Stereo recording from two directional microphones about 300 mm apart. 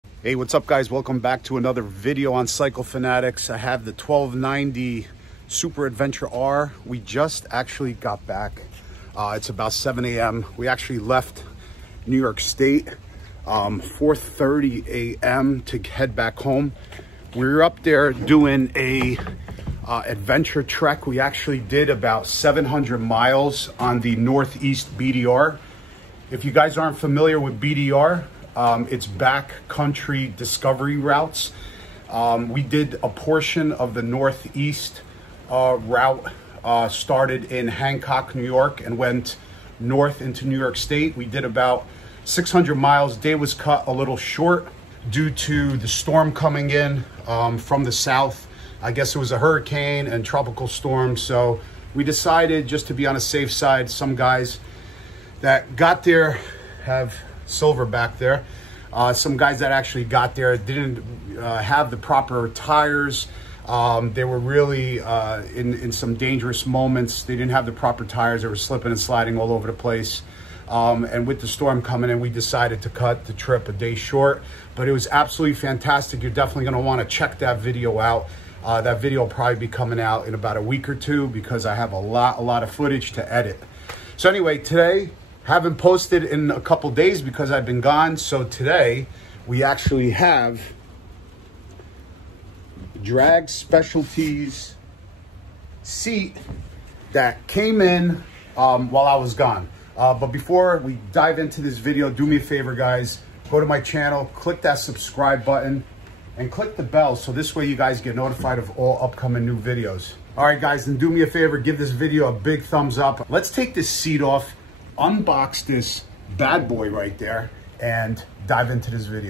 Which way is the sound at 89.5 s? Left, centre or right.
Centre.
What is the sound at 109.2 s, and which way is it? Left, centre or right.
Speech, centre.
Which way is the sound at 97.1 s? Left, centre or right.
Centre.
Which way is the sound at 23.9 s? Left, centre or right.
Centre.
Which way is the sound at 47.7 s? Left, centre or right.
Centre.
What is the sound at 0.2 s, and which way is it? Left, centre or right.
Speech, centre.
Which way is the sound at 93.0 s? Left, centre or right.
Centre.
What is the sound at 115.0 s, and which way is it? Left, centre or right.
A man's voice, left.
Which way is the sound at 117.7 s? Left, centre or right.
Centre.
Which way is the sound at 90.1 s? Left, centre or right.
Left.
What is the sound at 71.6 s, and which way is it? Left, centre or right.
Speech, centre.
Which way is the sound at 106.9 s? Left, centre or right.
Centre.